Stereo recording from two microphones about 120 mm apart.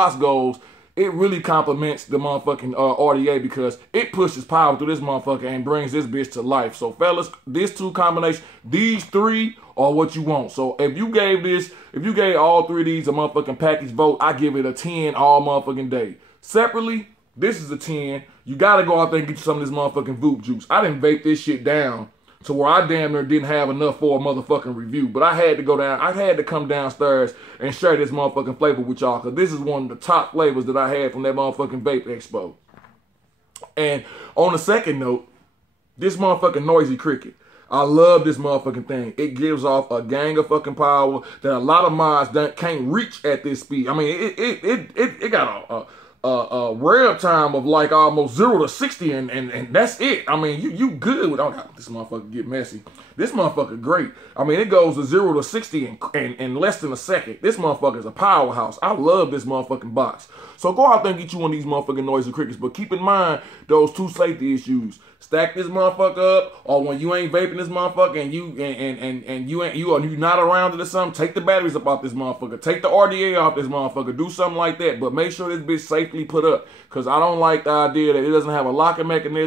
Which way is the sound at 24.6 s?
40° right (ahead or behind).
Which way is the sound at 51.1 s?
5° right (ahead or behind).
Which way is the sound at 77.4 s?
35° right (ahead or behind).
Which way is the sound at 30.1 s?
45° right (ahead or behind).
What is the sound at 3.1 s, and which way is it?
A man's voice, 35° right (ahead or behind).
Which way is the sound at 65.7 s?
45° right (ahead or behind).